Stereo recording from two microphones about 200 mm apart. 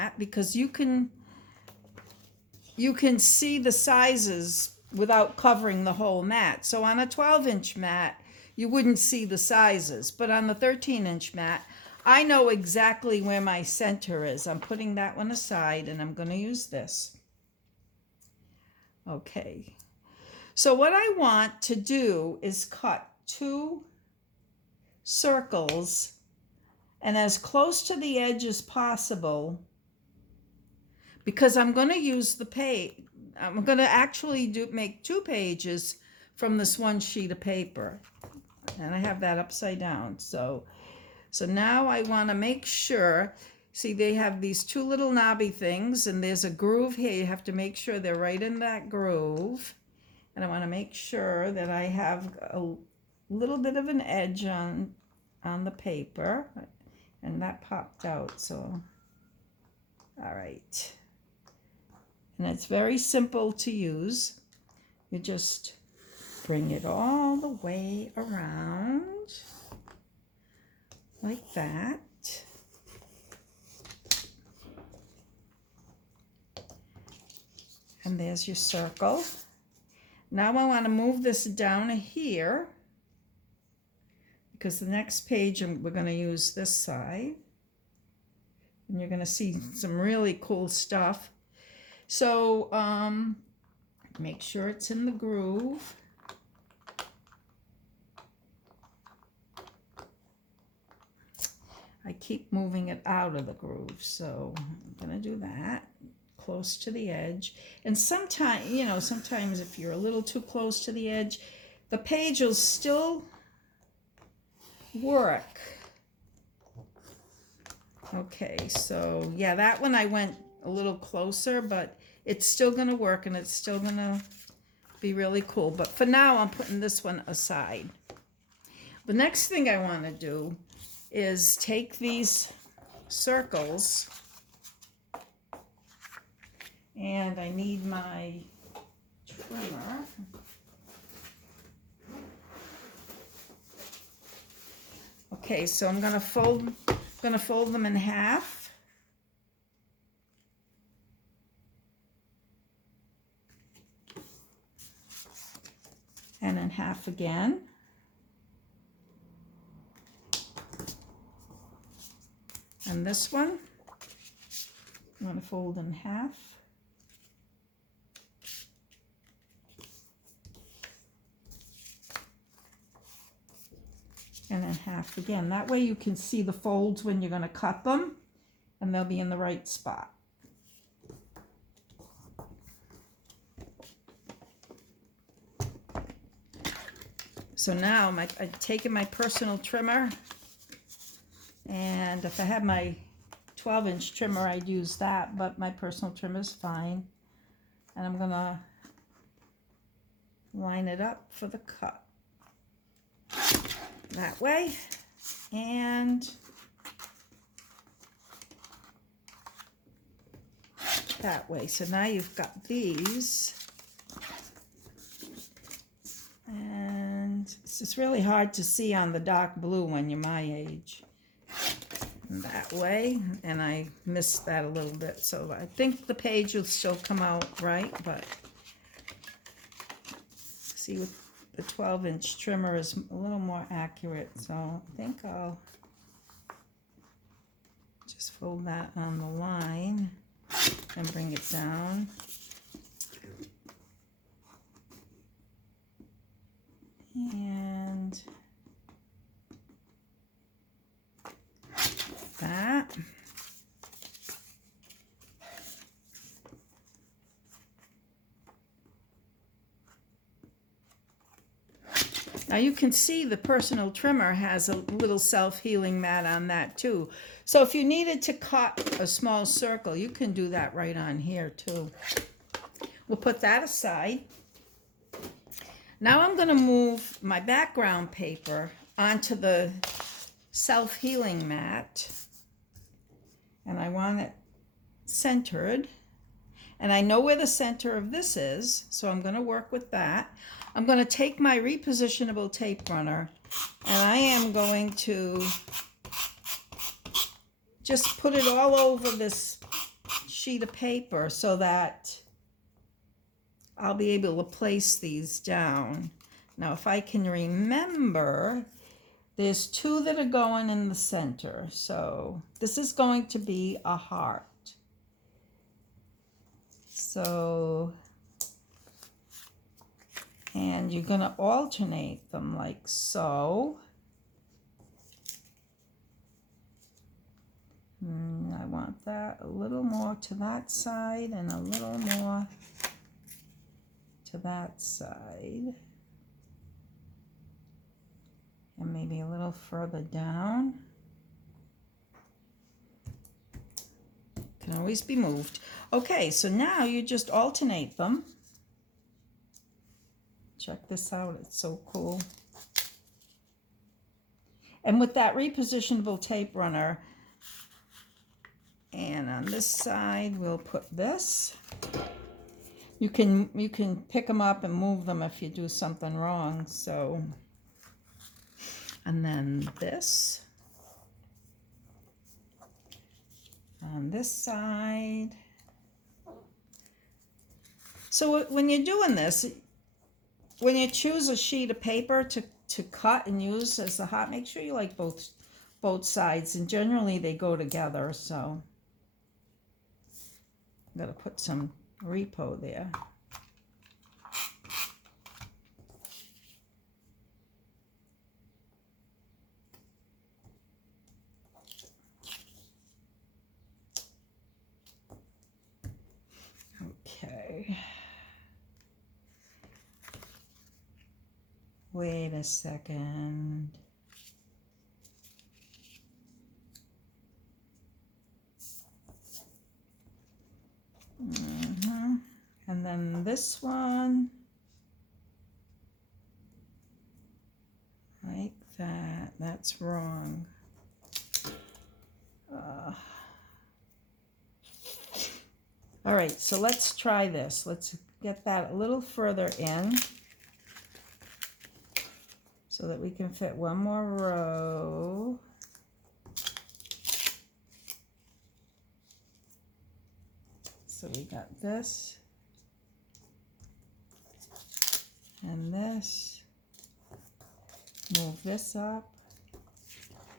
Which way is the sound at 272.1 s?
Centre (ahead or behind).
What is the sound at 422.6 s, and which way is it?
Speech, 30° left (ahead or behind).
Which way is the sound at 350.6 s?
25° left (ahead or behind).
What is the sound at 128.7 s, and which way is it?
Speech, 40° left (ahead or behind).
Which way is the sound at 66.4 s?
30° left (ahead or behind).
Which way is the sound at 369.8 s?
35° left (ahead or behind).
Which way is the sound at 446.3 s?
5° right (ahead or behind).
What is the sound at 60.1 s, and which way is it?
Speech, 40° left (ahead or behind).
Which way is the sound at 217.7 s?
35° left (ahead or behind).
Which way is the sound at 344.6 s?
35° left (ahead or behind).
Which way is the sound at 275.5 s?
40° left (ahead or behind).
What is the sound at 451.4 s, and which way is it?
Speech, 20° left (ahead or behind).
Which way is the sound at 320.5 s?
30° left (ahead or behind).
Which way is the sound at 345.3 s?
40° left (ahead or behind).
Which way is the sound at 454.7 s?
10° right (ahead or behind).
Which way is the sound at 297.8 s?
40° left (ahead or behind).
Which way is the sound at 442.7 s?
30° left (ahead or behind).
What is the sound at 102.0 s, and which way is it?
Speech, 40° left (ahead or behind).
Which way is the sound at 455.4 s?
30° left (ahead or behind).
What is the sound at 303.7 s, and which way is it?
Speech, 35° left (ahead or behind).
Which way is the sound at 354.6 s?
25° left (ahead or behind).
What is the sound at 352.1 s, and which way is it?
Crumpling, 10° right (ahead or behind).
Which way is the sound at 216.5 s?
35° left (ahead or behind).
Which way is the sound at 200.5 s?
35° left (ahead or behind).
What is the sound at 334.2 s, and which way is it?
Speech, 25° left (ahead or behind).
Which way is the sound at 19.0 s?
35° left (ahead or behind).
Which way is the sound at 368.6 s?
40° left (ahead or behind).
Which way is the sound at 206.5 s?
15° right (ahead or behind).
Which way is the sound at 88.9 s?
40° left (ahead or behind).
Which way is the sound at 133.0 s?
45° left (ahead or behind).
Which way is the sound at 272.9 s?
45° left (ahead or behind).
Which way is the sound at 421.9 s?
30° left (ahead or behind).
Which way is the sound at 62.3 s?
30° left (ahead or behind).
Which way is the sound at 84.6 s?
40° left (ahead or behind).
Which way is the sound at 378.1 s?
35° left (ahead or behind).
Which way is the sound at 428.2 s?
35° left (ahead or behind).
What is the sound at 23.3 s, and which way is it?
Speech, 30° left (ahead or behind).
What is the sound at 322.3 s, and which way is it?
Speech, 25° left (ahead or behind).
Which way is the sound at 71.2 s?
40° left (ahead or behind).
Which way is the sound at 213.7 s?
15° right (ahead or behind).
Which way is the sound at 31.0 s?
40° left (ahead or behind).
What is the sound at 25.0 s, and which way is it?
Speech, 35° left (ahead or behind).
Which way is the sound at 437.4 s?
25° left (ahead or behind).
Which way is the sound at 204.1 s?
40° left (ahead or behind).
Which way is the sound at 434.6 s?
35° left (ahead or behind).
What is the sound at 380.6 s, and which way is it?
Speech, 35° left (ahead or behind).